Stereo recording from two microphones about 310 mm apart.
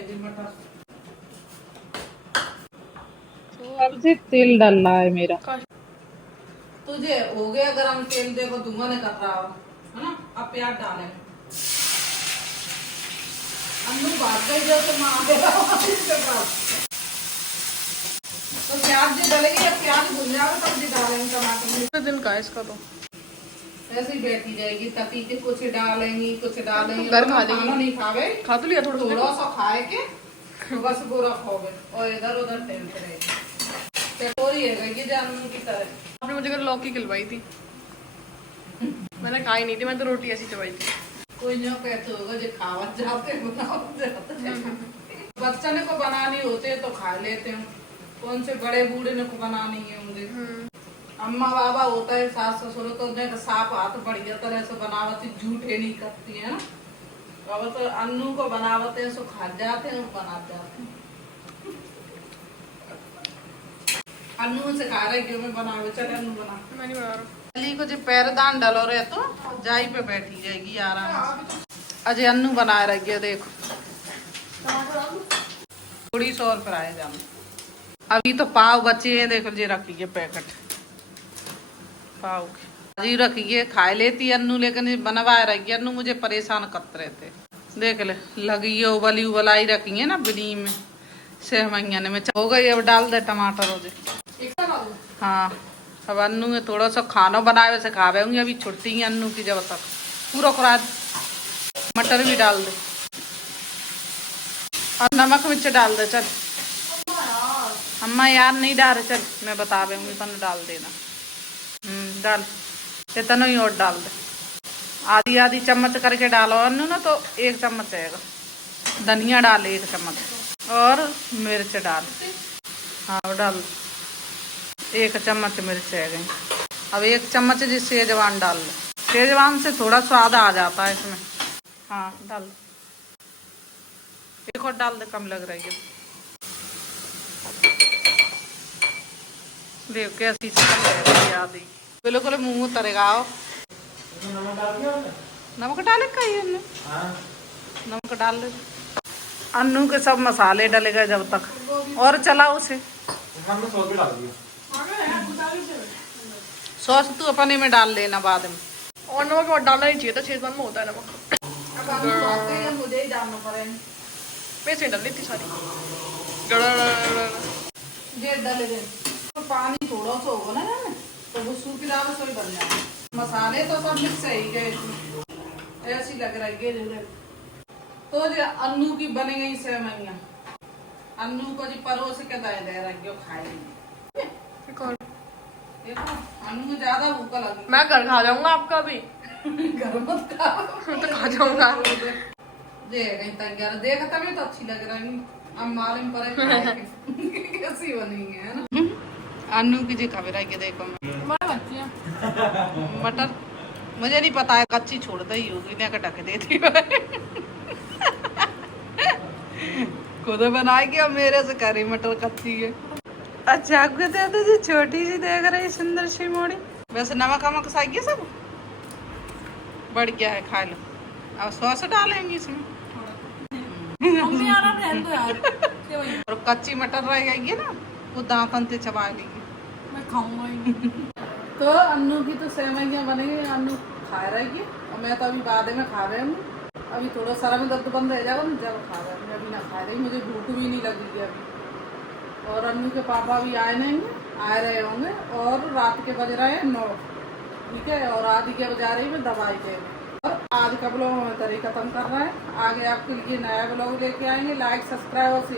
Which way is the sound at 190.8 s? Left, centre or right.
Centre.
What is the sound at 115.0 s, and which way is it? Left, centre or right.
Speech, centre.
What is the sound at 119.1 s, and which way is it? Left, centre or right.
Speech, centre.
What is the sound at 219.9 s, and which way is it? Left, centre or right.
A man's voice, centre.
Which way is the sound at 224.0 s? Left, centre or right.
Centre.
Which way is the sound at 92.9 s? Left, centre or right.
Centre.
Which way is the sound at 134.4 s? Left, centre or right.
Centre.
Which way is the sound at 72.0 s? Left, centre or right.
Centre.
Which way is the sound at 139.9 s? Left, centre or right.
Centre.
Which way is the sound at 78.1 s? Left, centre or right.
Centre.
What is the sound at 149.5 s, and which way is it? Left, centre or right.
A man's voice, centre.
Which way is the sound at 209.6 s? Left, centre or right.
Centre.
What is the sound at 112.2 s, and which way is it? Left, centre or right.
Speech, centre.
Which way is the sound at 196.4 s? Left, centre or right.
Centre.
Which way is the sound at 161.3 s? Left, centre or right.
Centre.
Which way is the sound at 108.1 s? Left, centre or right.
Centre.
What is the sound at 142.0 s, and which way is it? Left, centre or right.
A man's voice, centre.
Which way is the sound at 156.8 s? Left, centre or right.
Centre.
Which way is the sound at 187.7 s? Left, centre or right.
Centre.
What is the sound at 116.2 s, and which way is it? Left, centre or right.
Speech, centre.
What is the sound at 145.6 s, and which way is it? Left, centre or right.
A man's voice, centre.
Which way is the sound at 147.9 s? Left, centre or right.
Centre.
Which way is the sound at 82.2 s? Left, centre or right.
Centre.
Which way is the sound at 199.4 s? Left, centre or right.
Centre.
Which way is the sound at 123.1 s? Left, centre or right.
Centre.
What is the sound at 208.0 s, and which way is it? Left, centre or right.
Laughter, centre.